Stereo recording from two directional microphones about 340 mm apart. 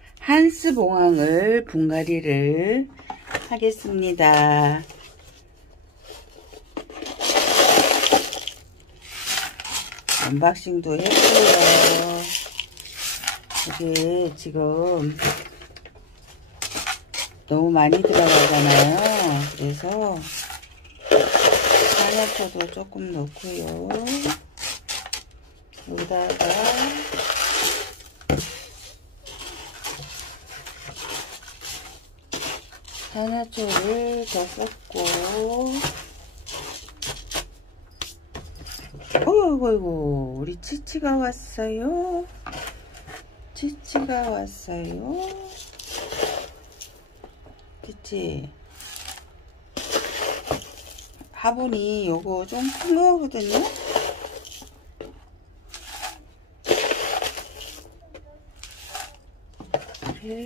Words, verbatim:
한스봉황을 분갈이를 하겠습니다. 언박싱도 했고요. 이게 지금 너무 많이 들어가잖아요. 그래서 한약초도 조금 넣고요. 여기다가 한약초를 더 섞고, 어이구, 어이구, 우리 치치가 왔어요. 치치가 왔어요. 치치. 화분이 요거 좀 큰 거거든요.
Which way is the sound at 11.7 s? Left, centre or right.
Left.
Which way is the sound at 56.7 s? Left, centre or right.
Left.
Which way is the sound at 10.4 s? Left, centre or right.
Centre.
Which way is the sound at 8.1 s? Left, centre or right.
Left.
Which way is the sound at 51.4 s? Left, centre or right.
Centre.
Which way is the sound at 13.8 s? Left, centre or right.
Centre.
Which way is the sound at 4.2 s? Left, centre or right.
Centre.